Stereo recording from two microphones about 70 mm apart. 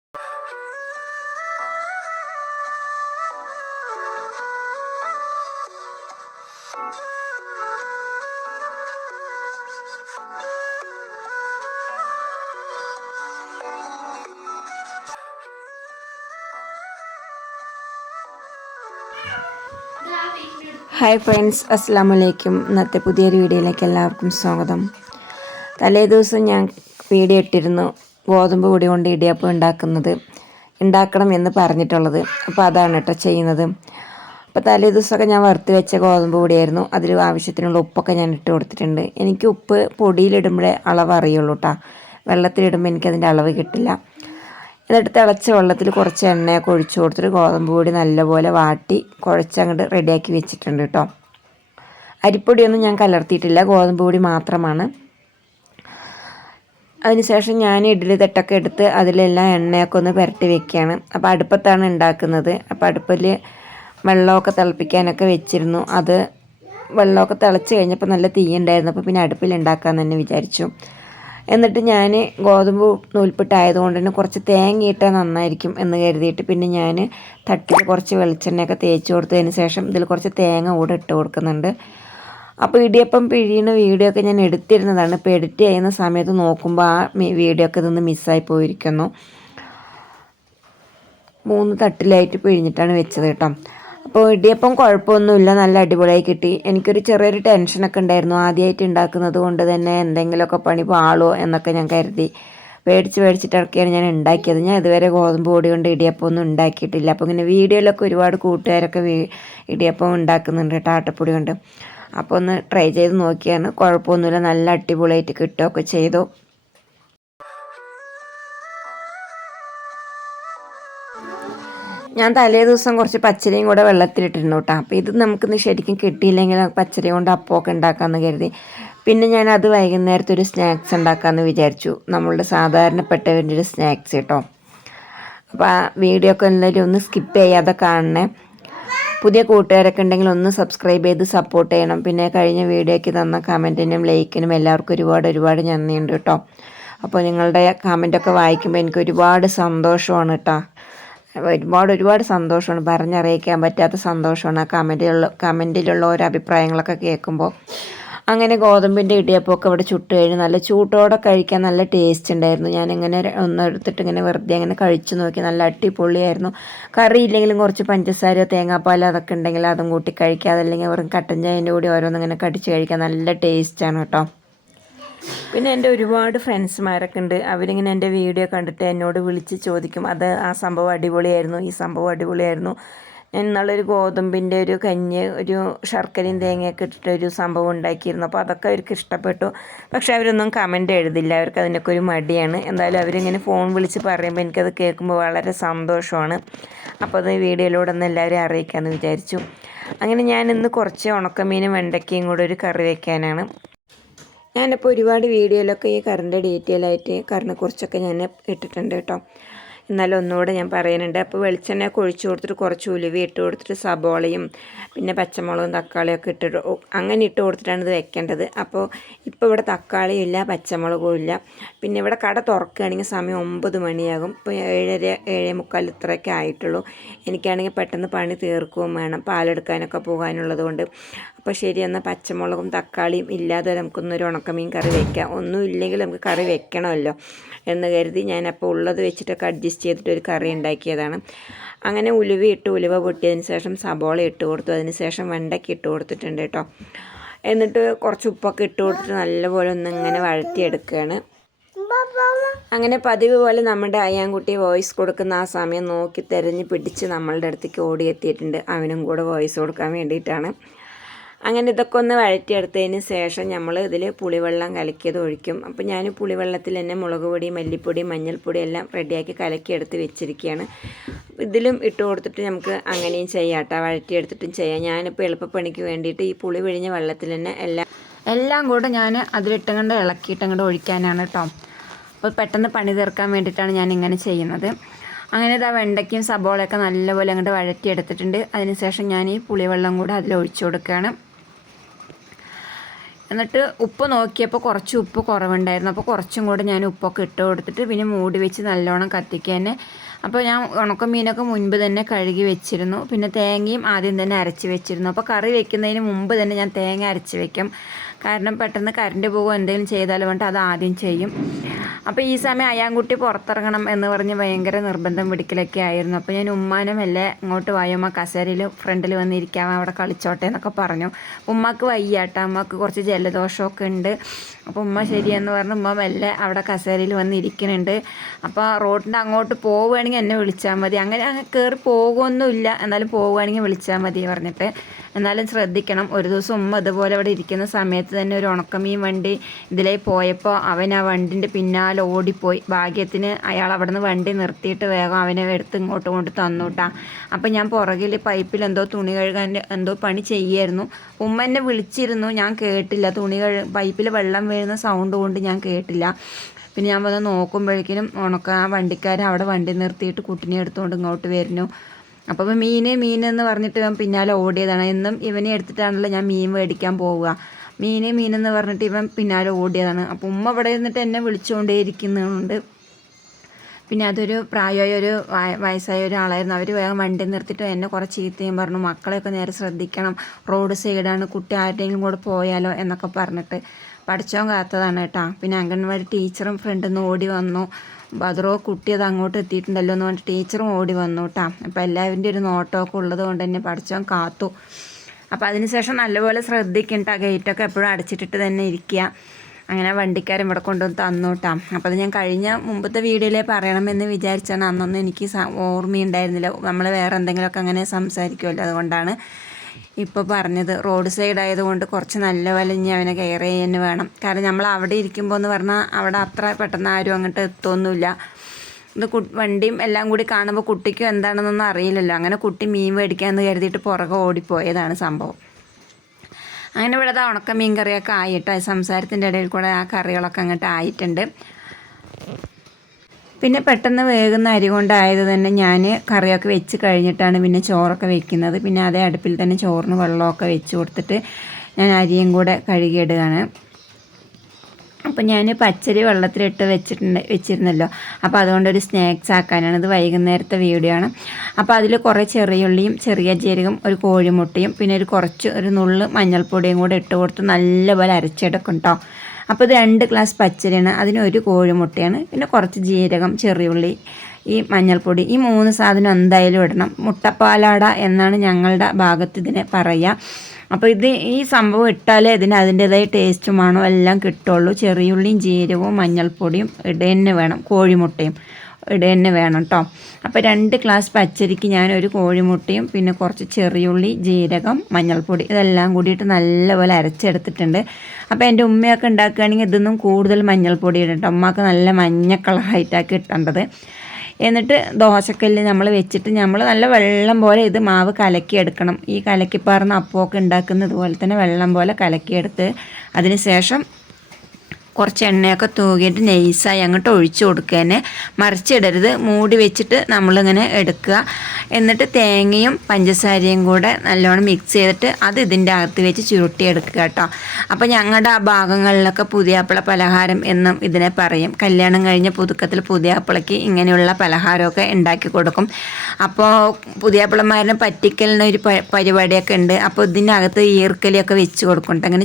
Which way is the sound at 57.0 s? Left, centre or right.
Left.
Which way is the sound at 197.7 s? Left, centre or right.
Left.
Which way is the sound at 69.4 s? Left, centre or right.
Left.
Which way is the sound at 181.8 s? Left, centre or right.
Left.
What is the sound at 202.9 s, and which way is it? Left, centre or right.
A woman's voice, left.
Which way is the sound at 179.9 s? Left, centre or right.
Left.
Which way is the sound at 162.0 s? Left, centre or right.
Left.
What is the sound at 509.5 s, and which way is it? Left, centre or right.
A woman's voice, left.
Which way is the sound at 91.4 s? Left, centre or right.
Left.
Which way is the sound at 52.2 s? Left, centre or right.
Left.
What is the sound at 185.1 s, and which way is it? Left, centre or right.
A woman's voice, left.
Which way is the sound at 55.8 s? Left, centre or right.
Left.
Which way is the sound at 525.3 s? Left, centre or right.
Left.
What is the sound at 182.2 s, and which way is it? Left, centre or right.
Speech, left.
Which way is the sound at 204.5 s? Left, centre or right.
Left.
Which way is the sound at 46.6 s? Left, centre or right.
Left.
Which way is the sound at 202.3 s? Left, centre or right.
Left.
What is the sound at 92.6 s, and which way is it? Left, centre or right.
Speech, left.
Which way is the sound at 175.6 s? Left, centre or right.
Left.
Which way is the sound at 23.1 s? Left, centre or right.
Left.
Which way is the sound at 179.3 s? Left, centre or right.
Left.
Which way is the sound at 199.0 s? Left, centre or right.
Left.